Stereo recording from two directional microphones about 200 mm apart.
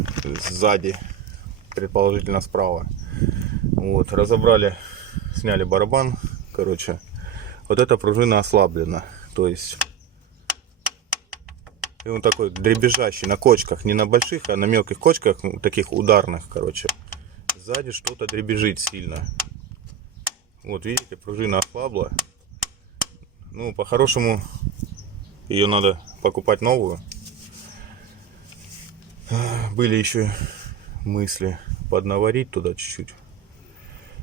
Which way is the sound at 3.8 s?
55° right (ahead or behind).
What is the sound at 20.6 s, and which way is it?
Speech, 50° right (ahead or behind).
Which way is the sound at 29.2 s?
50° right (ahead or behind).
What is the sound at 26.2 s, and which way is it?
Speech, 40° right (ahead or behind).